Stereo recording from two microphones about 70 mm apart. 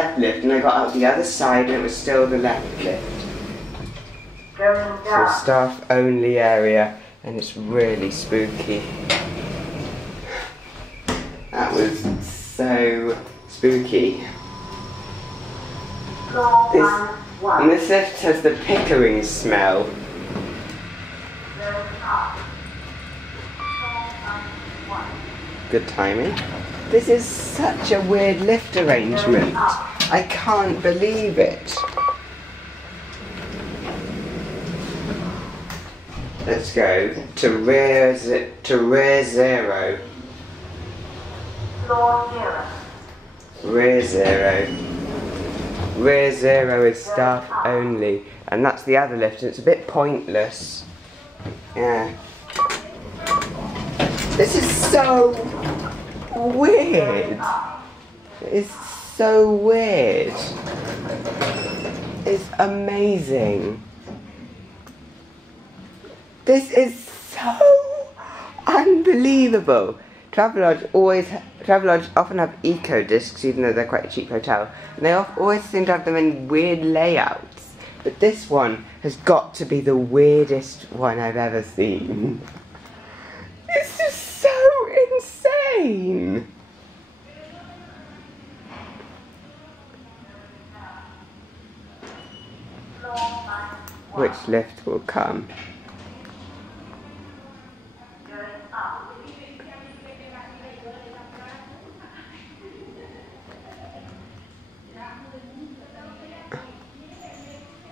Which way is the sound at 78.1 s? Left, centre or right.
Right.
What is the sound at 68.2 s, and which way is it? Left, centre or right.
Dog, centre.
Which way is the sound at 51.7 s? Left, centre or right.
Centre.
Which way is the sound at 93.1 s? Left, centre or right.
Centre.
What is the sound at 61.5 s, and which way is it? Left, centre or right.
Train, right.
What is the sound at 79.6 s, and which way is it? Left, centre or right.
A woman's voice, right.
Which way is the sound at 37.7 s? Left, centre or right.
Centre.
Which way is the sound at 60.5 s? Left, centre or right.
Right.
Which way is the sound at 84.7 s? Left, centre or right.
Right.